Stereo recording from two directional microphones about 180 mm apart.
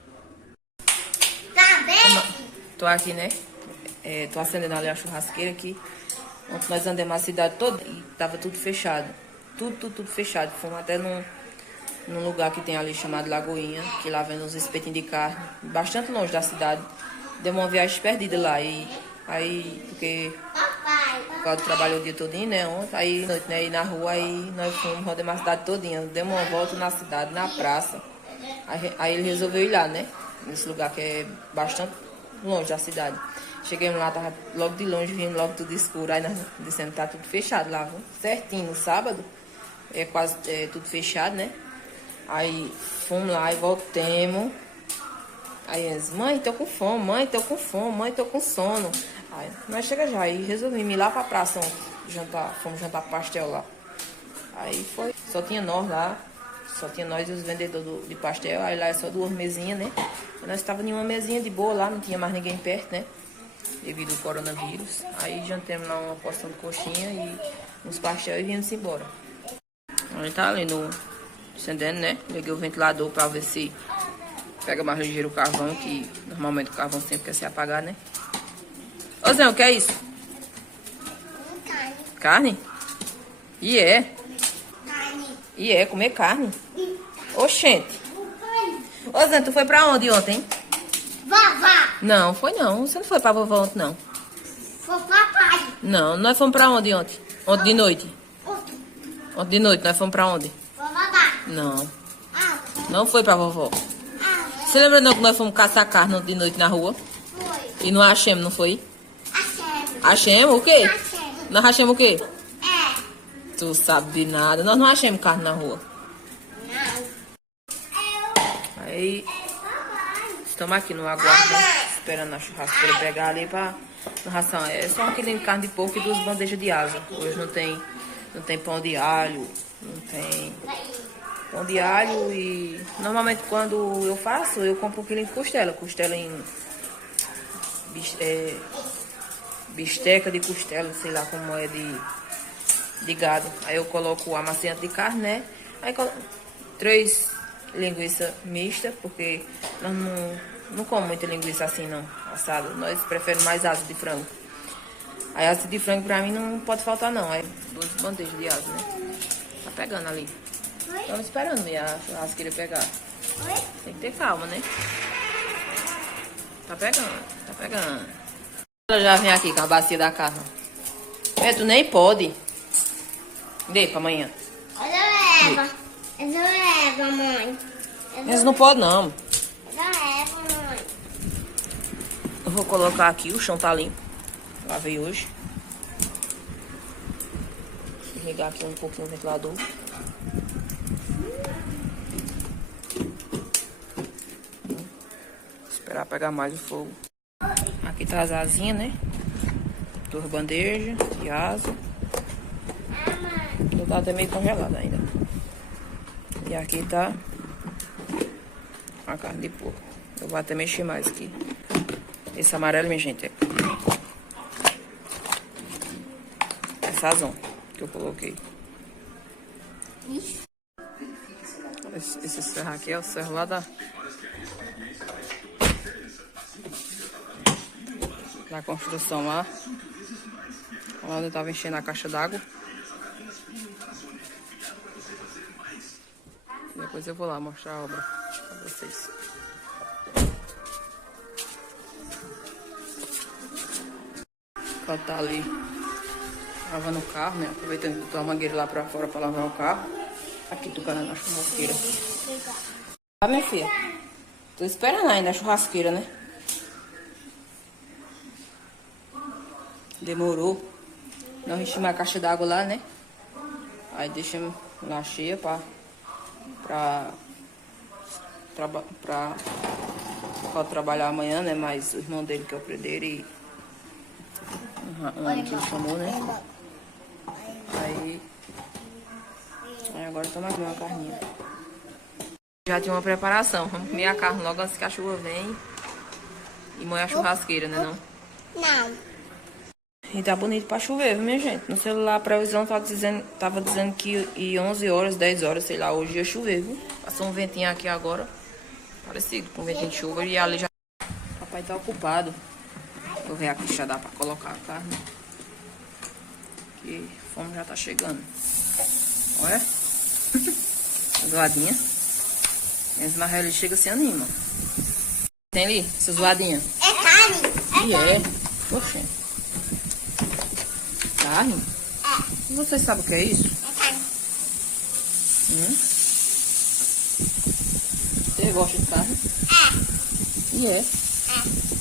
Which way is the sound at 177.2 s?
55° left (ahead or behind).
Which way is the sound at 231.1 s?
10° left (ahead or behind).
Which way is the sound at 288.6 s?
35° left (ahead or behind).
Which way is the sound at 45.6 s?
20° left (ahead or behind).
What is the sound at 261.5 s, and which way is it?
Speech, 15° left (ahead or behind).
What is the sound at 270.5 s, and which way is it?
Speech, 5° left (ahead or behind).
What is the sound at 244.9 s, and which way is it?
Speech, 10° left (ahead or behind).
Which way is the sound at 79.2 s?
10° left (ahead or behind).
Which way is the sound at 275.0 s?
30° left (ahead or behind).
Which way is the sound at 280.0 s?
5° left (ahead or behind).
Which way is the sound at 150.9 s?
15° left (ahead or behind).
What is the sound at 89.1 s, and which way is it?
Speech, 15° left (ahead or behind).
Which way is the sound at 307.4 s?
5° left (ahead or behind).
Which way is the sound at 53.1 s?
20° left (ahead or behind).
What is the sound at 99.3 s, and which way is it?
A man's voice, 30° left (ahead or behind).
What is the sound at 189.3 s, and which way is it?
Speech, 35° right (ahead or behind).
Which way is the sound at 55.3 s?
20° left (ahead or behind).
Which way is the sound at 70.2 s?
Centre (ahead or behind).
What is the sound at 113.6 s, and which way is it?
Speech, 30° left (ahead or behind).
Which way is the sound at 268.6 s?
10° left (ahead or behind).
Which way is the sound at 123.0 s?
10° left (ahead or behind).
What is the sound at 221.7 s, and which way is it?
Speech, 10° left (ahead or behind).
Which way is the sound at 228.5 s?
5° left (ahead or behind).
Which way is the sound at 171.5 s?
Centre (ahead or behind).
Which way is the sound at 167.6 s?
10° left (ahead or behind).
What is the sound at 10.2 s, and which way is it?
A woman's voice, 10° left (ahead or behind).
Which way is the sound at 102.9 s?
30° left (ahead or behind).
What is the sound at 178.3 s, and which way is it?
Speech, 35° left (ahead or behind).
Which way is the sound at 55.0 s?
10° left (ahead or behind).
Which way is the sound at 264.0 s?
15° left (ahead or behind).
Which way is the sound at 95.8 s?
25° left (ahead or behind).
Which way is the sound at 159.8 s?
15° left (ahead or behind).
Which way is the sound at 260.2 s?
15° left (ahead or behind).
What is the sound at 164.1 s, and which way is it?
Speech, 10° left (ahead or behind).